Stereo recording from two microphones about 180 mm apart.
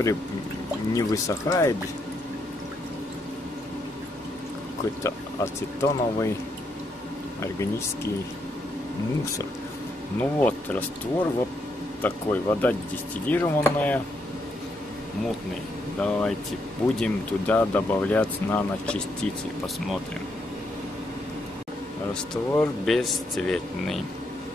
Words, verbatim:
не высыхает. Какой-то ацетоновый органический мусор. Ну вот, раствор вот такой. Вода дистиллированная, мутный. Давайте будем туда добавлять наночастицы. Посмотрим. Раствор бесцветный.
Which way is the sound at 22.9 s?
Centre (ahead or behind).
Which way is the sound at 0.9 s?
15° left (ahead or behind).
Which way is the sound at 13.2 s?
10° left (ahead or behind).